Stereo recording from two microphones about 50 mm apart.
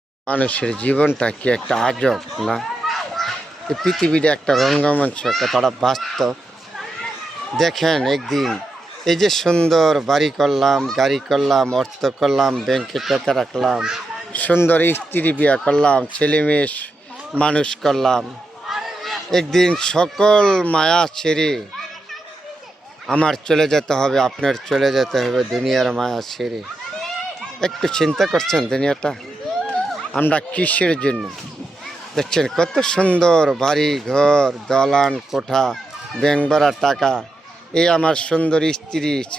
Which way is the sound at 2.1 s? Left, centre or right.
Centre.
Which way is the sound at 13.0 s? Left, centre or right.
Centre.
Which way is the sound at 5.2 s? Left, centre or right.
Centre.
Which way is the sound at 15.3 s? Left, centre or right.
Left.